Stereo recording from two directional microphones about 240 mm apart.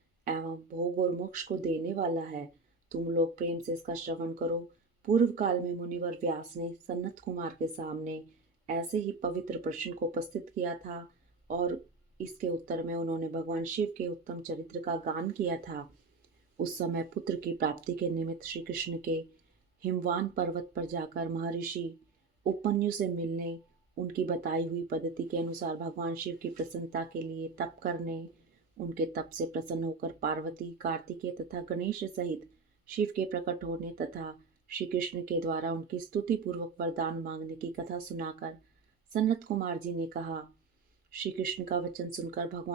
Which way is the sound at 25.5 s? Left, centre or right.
Right.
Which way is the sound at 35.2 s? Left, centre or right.
Right.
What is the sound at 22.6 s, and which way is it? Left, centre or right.
Speech, right.